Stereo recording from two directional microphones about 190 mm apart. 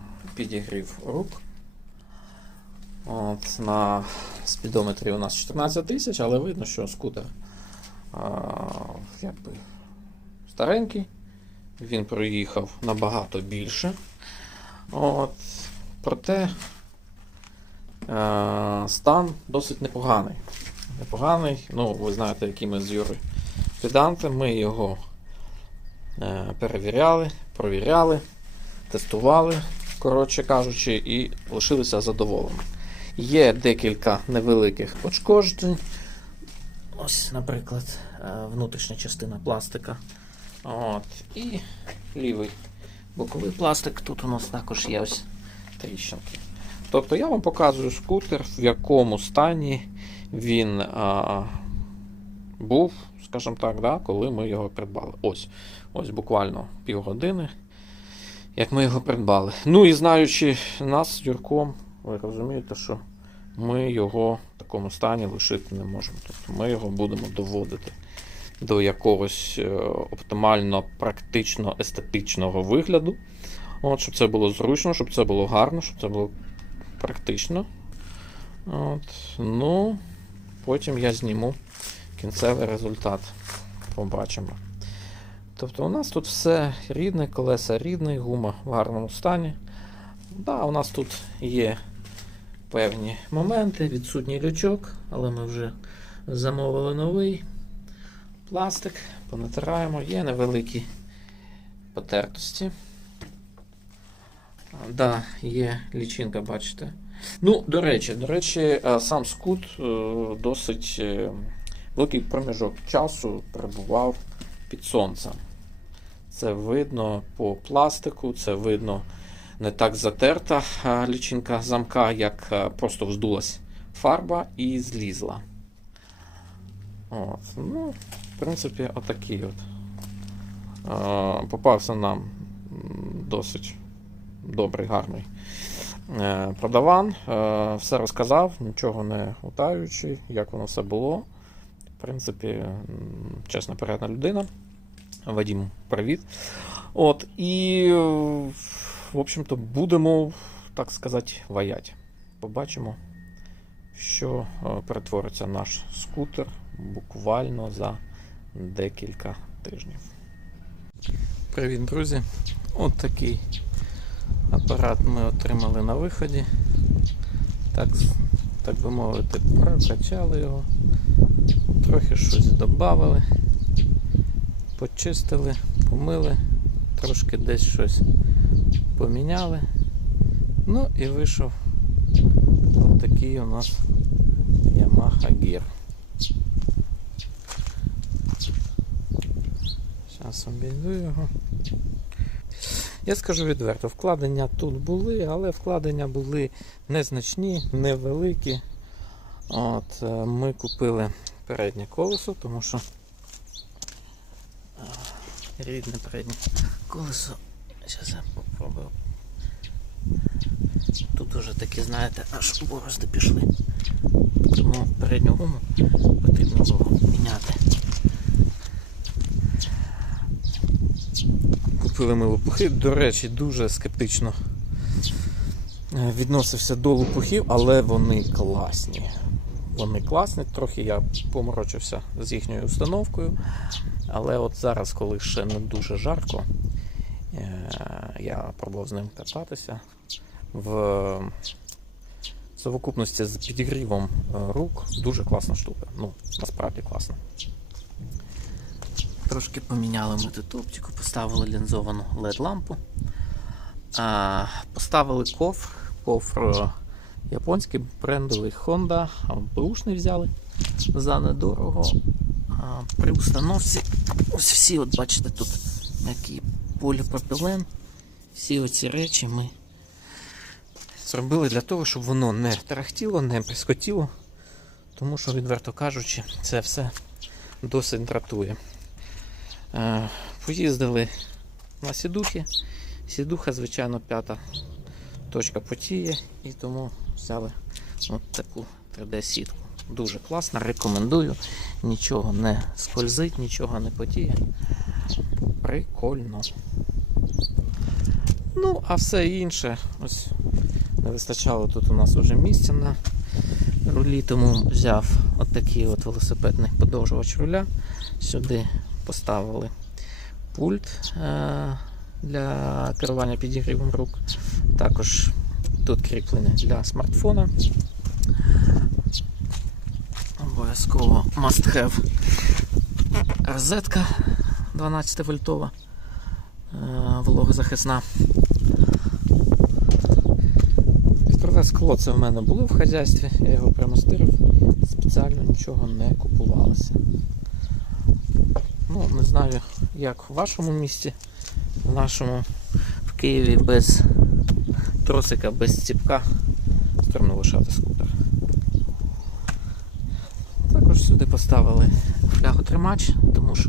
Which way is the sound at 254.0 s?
Centre (ahead or behind).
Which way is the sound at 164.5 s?
5° right (ahead or behind).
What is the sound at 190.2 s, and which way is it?
Speech, 5° right (ahead or behind).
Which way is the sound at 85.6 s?
Centre (ahead or behind).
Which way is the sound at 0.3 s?
10° right (ahead or behind).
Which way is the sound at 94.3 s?
5° right (ahead or behind).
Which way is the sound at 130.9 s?
10° right (ahead or behind).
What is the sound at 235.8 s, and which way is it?
Speech, 5° right (ahead or behind).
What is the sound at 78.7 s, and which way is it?
Speech, 5° right (ahead or behind).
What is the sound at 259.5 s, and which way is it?
Speech, 30° right (ahead or behind).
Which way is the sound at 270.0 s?
Centre (ahead or behind).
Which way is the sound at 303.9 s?
10° right (ahead or behind).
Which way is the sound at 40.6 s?
Centre (ahead or behind).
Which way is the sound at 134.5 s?
10° right (ahead or behind).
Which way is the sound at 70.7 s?
5° right (ahead or behind).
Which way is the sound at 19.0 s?
25° right (ahead or behind).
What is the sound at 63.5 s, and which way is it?
Speech, centre (ahead or behind).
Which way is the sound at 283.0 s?
5° right (ahead or behind).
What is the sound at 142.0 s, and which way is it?
Speech, 10° right (ahead or behind).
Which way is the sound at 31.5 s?
5° left (ahead or behind).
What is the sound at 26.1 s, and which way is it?
Speech, centre (ahead or behind).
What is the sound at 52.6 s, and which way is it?
Speech, centre (ahead or behind).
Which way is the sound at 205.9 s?
10° right (ahead or behind).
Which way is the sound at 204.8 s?
25° right (ahead or behind).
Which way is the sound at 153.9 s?
10° right (ahead or behind).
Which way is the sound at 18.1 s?
10° right (ahead or behind).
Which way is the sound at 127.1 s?
10° right (ahead or behind).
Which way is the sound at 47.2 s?
5° right (ahead or behind).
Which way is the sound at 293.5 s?
5° left (ahead or behind).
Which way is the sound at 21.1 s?
5° right (ahead or behind).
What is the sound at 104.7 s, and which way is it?
Speech, centre (ahead or behind).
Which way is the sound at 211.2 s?
10° left (ahead or behind).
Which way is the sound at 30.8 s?
5° right (ahead or behind).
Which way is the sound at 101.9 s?
Centre (ahead or behind).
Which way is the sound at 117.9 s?
5° right (ahead or behind).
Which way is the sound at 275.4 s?
5° right (ahead or behind).